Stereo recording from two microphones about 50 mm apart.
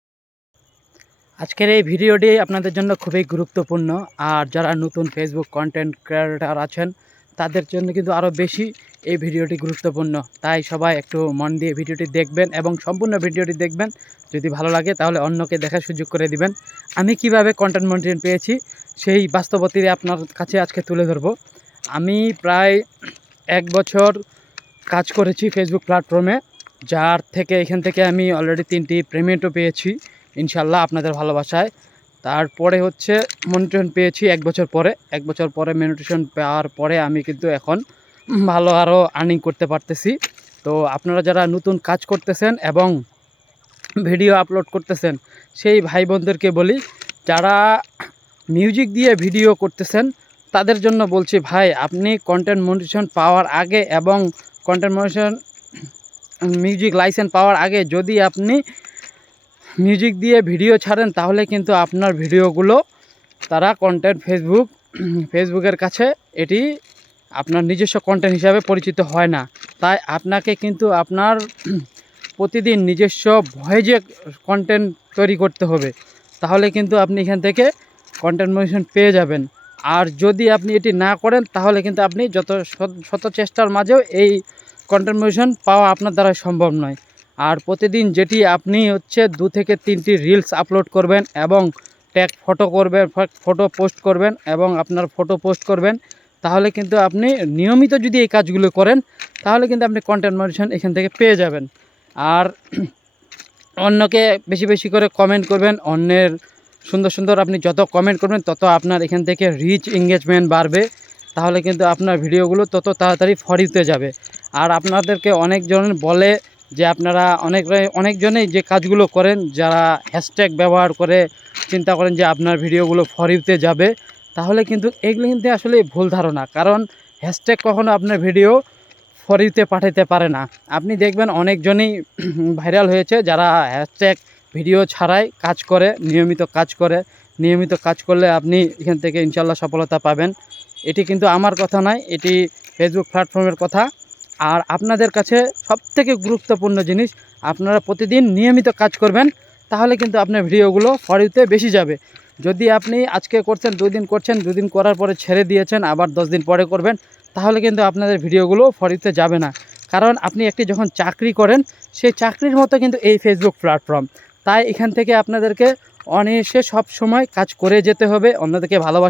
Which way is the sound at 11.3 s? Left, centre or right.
Right.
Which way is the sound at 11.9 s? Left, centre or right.
Right.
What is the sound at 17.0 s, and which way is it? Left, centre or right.
Speech, right.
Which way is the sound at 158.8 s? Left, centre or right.
Right.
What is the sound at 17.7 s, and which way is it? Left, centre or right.
Speech, right.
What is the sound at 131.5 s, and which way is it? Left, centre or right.
Speech, right.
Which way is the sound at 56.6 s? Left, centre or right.
Right.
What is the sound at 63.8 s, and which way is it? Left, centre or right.
Speech, right.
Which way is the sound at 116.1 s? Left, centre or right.
Centre.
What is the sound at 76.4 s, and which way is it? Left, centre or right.
Speech, centre.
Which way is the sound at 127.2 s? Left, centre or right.
Centre.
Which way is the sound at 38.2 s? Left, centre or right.
Right.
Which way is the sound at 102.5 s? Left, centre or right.
Right.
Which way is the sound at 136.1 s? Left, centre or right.
Right.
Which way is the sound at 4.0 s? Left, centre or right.
Right.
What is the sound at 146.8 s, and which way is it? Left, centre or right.
Speech, right.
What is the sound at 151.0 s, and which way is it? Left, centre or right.
Speech, right.